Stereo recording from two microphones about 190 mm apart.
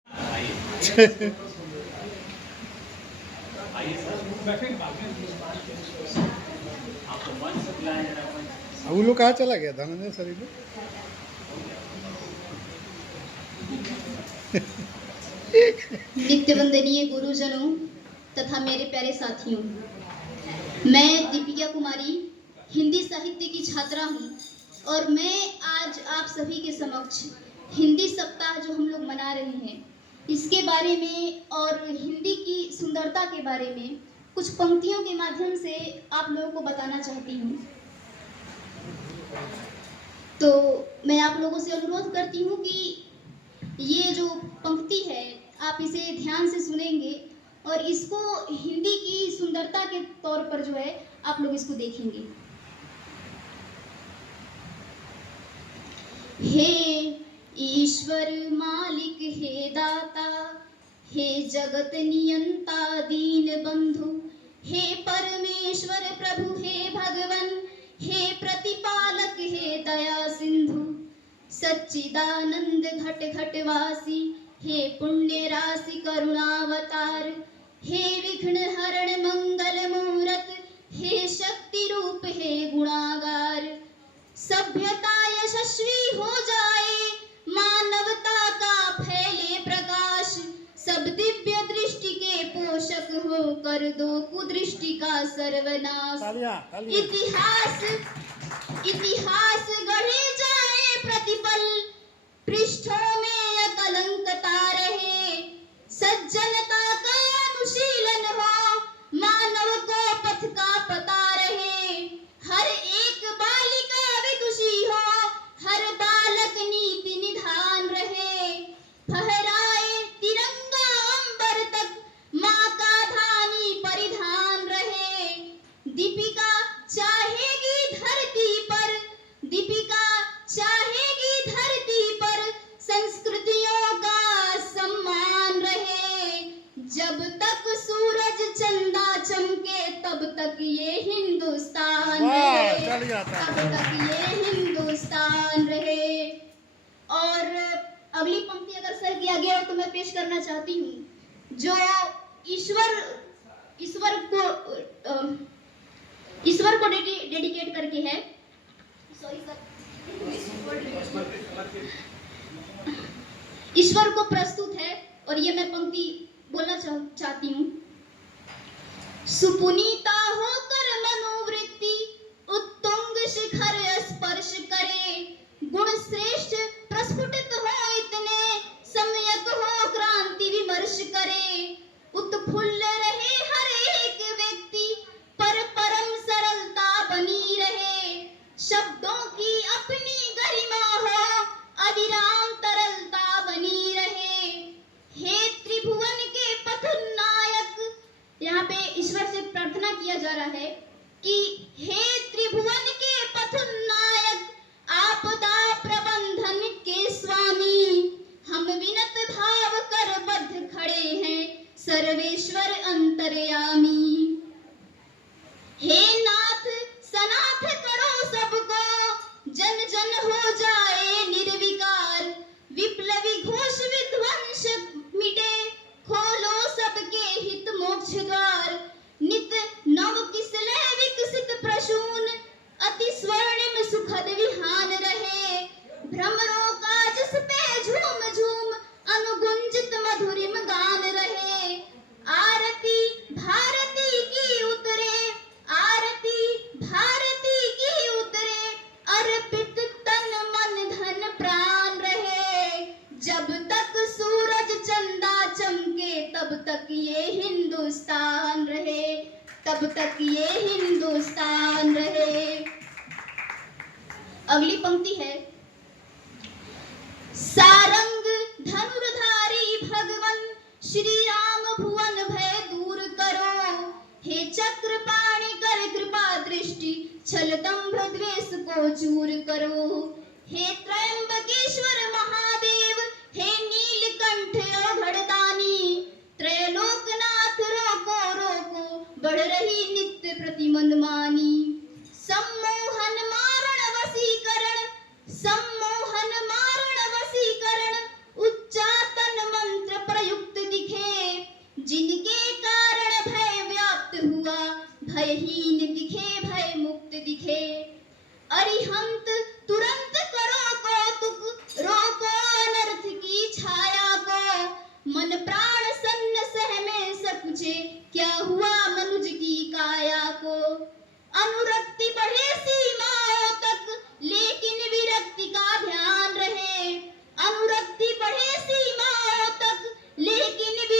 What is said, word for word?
वो लोग कहाँ चला गया धनंजय सर? नित्य वंदनीय गुरुजनों तथा मेरे प्यारे साथियों, मैं दीपिका कुमारी हिंदी साहित्य की छात्रा हूँ और मैं आज आप सभी के समक्ष हिंदी सप्ताह जो हम लोग मना रहे हैं इसके बारे में और हिंदी की सुंदरता के बारे में कुछ पंक्तियों के माध्यम से आप लोगों को बताना चाहती हूँ। तो मैं आप लोगों से अनुरोध करती हूँ कि ये जो पंक्ति है आप इसे ध्यान से सुनेंगे और इसको हिंदी की सुंदरता के तौर पर जो है आप लोग इसको देखेंगे। हे ईश्वर मालिक हे दाता, हे जगत नियंता दीन बंधु, हे परमेश्वर प्रभु हे भगवन, हे प्रतिपालक हे दया सिंधु, सच्चिदानंद घट घटवासी, हे पुण्य राशि करुणावतार, हे विघ्न हरण मंगल मूरत, हे शक्ति रूप हे गुणागार, सभ्यता यशस्वी हो जाए, मानवता का फैले प्रकाश, सब दिव्य दृष्टि के पोषक हो कर दो कुदृष्टि का सर्वनाश। इतिहास इतिहास गढ़े जाए प्रतिपल, पृष्ठों में अकलंकता रहे, सज्जनता का अनुशीलन हो, मानव को पथ का पता रहे, हर एक बालिका विदुषी हो, हर बालक नीति निधान रहे, फहराए तिरंगा अंबर तक, माँ का धानी परिधान रहे। दीपिका चाहेगी धरती पर, दीपिका चाहेगी धरती पर संस्कृतियों का सम्मान रहे, जब तक सूरज चंदा चमके तब तक ये हिंदुस्तान रहे, तब तक ये हिंदुस्तान रहे। और अगली पंक्ति अगर सर किया गया हो तो मैं पेश करना चाहती हूँ, जो ईश्वर ईश्वर को ईश्वर को डेडिकेट करके है। सॉरी सर, ईश्वर को प्रस्तुत है और ये मैं पंक्ति बोलना चाहती हूँ। सुपुनीता होकर मनोवृत्ति उत्तुंग शिखर स्पर्श करे, गुण श्रेष्ठ प्रस्फुटित हो इतने, सम्यक हो क्रांति विमर्श करे। उत्फुल्ल रहे हर एक व्यक्ति, पर परम सरलता बनी रहे, शब्दों की अपनी गरिमा हो, अविराम तरलता बनी रहे। हे त्रिभुवन के पथनायक, यहाँ पे ईश्वर से प्रार्थना किया जा रहा है कि हे त्रिभुवन के पथनायक, आपदा प्रबंधन के स्वामी, हम विनत भाव कर बद्ध खड़े हैं, सर्वेश्वर अंतर्यामी। हे नाथ सनाथ करो सबको, जन जन हो जाए निर्विकार, विप्लवी घोष विध्वंस मिटे, खोलो सबके हित मोक्ष द्वार। नित नव किसले विकसित प्रसून, अति स्वर्णिम सुखद विहान रहे, भ्रमरों का जिस पे झूम झूम, अनुगुंजित मधुरिम गान रहे। आरती भारती की उतरे, आरती भारती की उतरे, अर्पित तन मन धन प्राण रहे, जब तक सूरज चंदा चमके, तब तक ये हिंदुस्तान रहे, तब तक ये हिंदुस्तान रहे। अगली पंक्ति है, सारंग धनुर्धारी भगवन, श्री राम भुवन भय दूर करो, हे चक्रपाणि कर कृपा दृष्टि, छल दंभ द्वेष को चूर करो। हे त्रयंबकेश्वर महादेव, हे नीलकंठ अवघड़दानी, त्रैलोकनाथ रोको रोको, बढ़ रही नित्य प्रति मनमानी। सम्मोहन मारण वसीकरण, सम्मोहन मारण वसीकरण, उच्चातन मंत्र प्रयुक्त दिखे, जिनके कारण भय व्याप्त हुआ, भयहीन दिखे भय मुक्त दिखे। अरिहंत तुरंत करो कौतुक, रोको अनर्थ की छाया को, मन प्राण सन्न सहमे सकुचे, क्या हुआ मनुज की काया को। अनुरक्ति बढ़े सीमाओं तक, लेकिन विरक्ति का ध्यान रहे, अनुरक्ति बढ़े सीमाओं तक, लेकिन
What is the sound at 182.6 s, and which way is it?
Child singing, 65° right (ahead or behind).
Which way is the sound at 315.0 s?
65° right (ahead or behind).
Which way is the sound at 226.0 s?
70° right (ahead or behind).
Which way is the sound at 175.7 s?
65° right (ahead or behind).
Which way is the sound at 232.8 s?
70° right (ahead or behind).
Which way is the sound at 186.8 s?
65° right (ahead or behind).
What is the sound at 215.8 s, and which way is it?
Child singing, 70° right (ahead or behind).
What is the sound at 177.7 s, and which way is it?
Child singing, 65° right (ahead or behind).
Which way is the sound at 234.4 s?
65° right (ahead or behind).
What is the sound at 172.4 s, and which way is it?
Child singing, 70° right (ahead or behind).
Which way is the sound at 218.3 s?
70° right (ahead or behind).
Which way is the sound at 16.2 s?
70° right (ahead or behind).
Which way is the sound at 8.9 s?
15° right (ahead or behind).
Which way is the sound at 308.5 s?
65° right (ahead or behind).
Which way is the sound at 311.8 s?
65° right (ahead or behind).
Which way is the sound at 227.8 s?
70° right (ahead or behind).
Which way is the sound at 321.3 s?
65° right (ahead or behind).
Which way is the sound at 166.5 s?
70° right (ahead or behind).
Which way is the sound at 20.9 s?
65° right (ahead or behind).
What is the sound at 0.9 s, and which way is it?
A man's voice, 5° right (ahead or behind).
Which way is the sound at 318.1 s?
65° right (ahead or behind).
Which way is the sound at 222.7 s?
70° right (ahead or behind).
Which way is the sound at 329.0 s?
65° right (ahead or behind).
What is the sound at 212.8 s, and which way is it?
Child singing, 70° right (ahead or behind).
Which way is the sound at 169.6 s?
70° right (ahead or behind).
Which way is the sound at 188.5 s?
65° right (ahead or behind).